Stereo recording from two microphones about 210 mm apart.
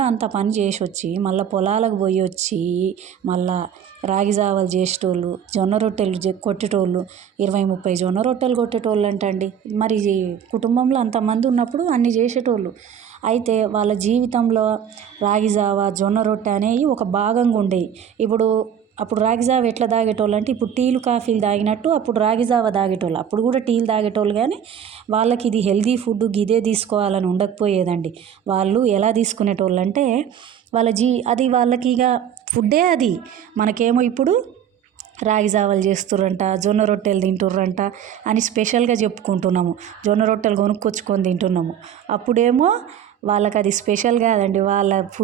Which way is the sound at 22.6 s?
25° right (ahead or behind).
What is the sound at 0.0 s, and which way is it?
Speech, 30° right (ahead or behind).